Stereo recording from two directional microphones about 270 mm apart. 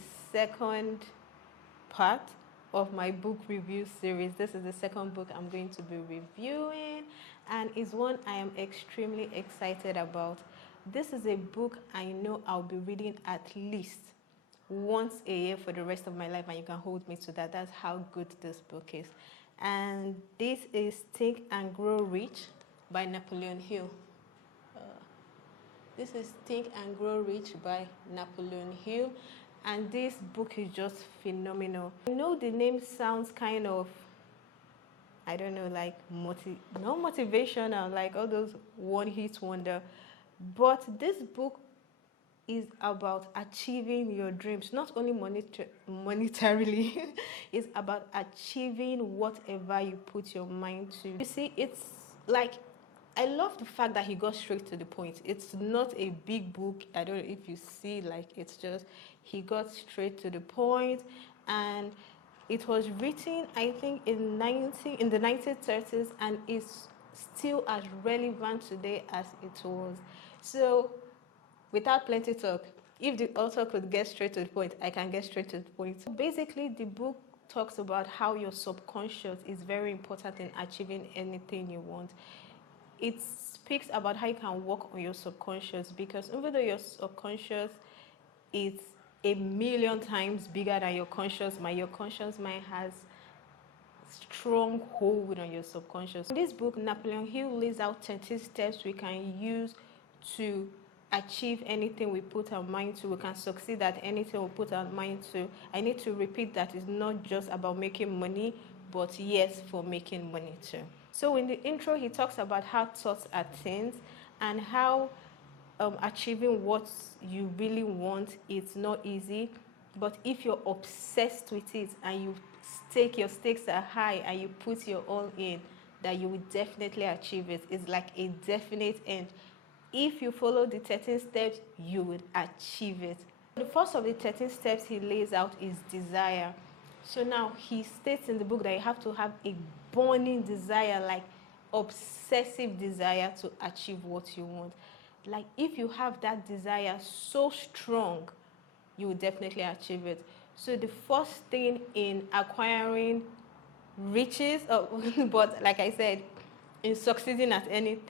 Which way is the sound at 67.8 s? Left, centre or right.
Centre.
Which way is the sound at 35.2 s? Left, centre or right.
Centre.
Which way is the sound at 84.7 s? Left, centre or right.
Left.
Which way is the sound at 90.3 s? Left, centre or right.
Centre.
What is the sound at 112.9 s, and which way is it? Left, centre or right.
A woman's voice, centre.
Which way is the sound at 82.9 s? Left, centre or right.
Centre.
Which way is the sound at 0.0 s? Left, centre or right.
Centre.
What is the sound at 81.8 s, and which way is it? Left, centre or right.
Speech, left.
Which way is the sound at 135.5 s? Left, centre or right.
Centre.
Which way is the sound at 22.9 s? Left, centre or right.
Centre.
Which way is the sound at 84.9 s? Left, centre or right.
Centre.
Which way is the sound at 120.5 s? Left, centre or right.
Left.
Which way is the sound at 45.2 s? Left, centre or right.
Centre.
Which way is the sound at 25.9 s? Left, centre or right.
Centre.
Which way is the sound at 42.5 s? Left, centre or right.
Centre.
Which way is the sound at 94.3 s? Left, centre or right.
Centre.